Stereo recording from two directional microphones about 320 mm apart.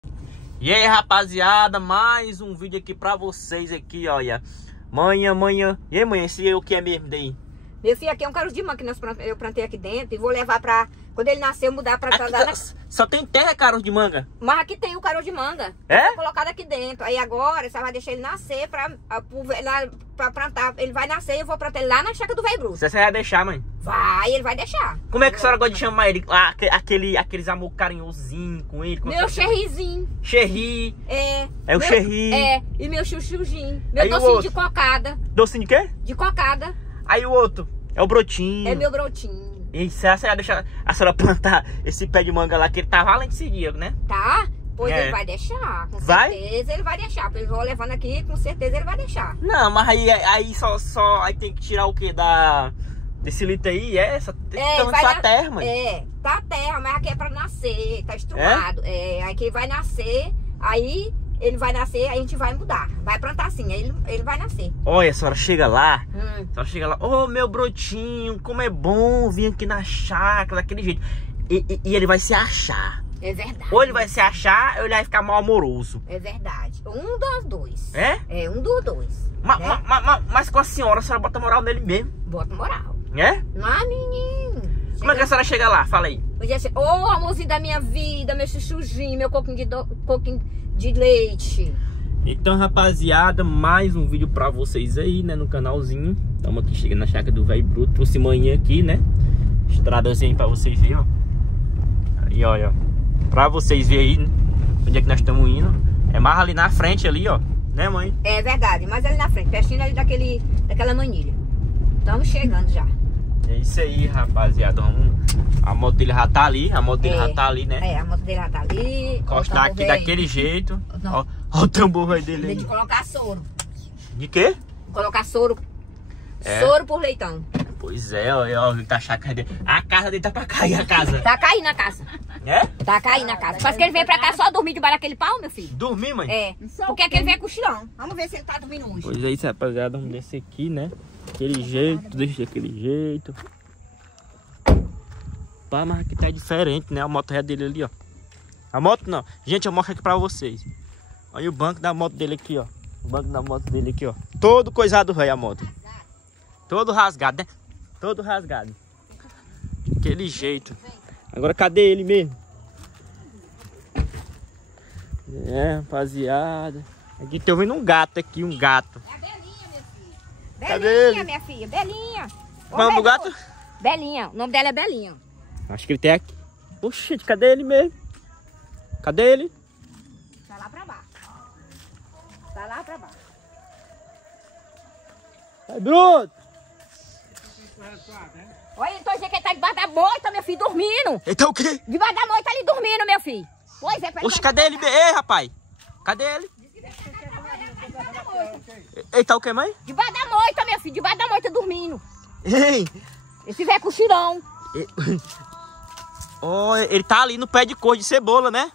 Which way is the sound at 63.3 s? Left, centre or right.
Centre.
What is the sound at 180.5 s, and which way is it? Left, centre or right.
Snake, centre.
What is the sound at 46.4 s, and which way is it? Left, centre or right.
A woman's voice, centre.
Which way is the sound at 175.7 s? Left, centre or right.
Right.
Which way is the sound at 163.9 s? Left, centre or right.
Right.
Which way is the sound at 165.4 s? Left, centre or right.
Centre.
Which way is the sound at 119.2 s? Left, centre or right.
Centre.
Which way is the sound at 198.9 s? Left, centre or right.
Centre.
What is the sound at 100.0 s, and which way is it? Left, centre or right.
Speech, centre.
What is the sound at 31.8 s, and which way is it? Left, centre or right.
Speech, centre.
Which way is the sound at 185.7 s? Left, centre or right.
Centre.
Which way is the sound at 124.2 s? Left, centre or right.
Centre.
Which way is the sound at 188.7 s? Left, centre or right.
Centre.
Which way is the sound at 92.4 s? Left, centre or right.
Centre.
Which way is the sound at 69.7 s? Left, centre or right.
Centre.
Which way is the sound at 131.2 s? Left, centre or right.
Centre.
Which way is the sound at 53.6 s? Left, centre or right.
Centre.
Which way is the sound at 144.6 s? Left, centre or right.
Right.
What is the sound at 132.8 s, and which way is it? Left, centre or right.
A woman's voice, centre.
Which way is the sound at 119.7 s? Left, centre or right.
Centre.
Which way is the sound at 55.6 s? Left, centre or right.
Centre.